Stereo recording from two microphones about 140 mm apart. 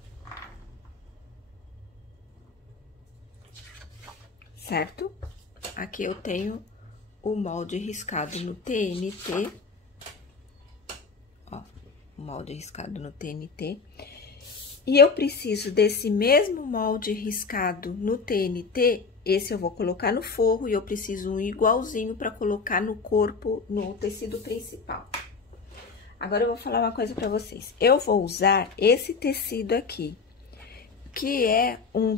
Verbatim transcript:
Certo? Aqui eu tenho o molde riscado no T N T. Ó, o molde riscado no T N T. E eu preciso desse mesmo molde riscado no T N T, esse eu vou colocar no forro e eu preciso um igualzinho para colocar no corpo, no tecido principal. Agora, eu vou falar uma coisa para vocês. Eu vou usar esse tecido aqui, que é um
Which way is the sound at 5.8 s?
70° left (ahead or behind).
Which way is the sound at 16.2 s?
90° left.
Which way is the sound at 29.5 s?
90° left.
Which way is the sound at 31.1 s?
90° left.